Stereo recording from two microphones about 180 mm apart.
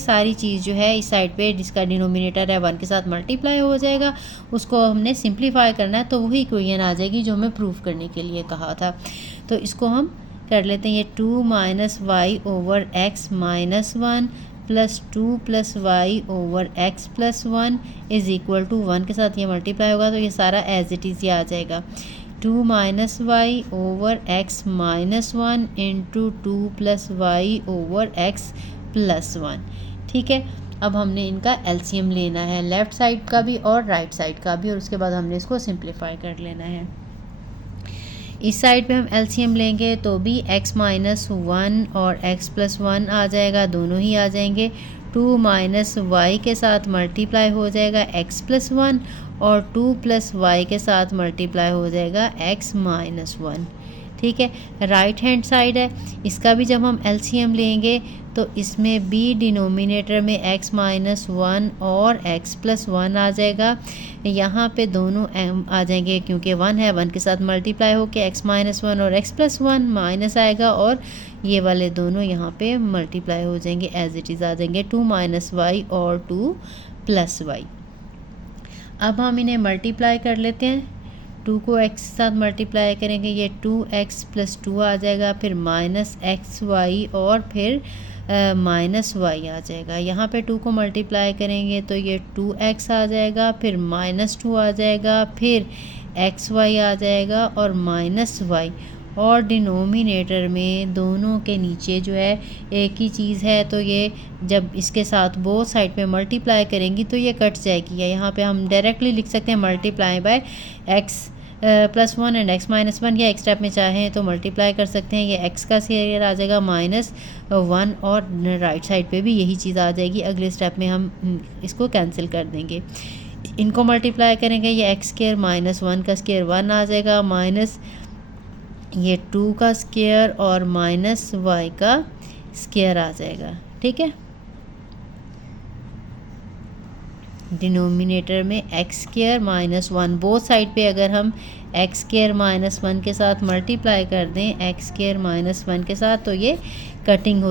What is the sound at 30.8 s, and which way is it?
A woman's voice, 30° right (ahead or behind).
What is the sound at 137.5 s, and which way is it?
A woman's voice, 45° right (ahead or behind).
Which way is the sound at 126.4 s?
45° right (ahead or behind).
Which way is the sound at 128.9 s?
45° right (ahead or behind).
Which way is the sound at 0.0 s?
40° right (ahead or behind).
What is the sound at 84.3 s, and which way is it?
A woman's voice, 50° right (ahead or behind).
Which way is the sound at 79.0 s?
50° right (ahead or behind).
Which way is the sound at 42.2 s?
50° right (ahead or behind).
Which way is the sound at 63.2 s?
45° right (ahead or behind).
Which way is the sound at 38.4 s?
50° right (ahead or behind).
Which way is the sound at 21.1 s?
40° right (ahead or behind).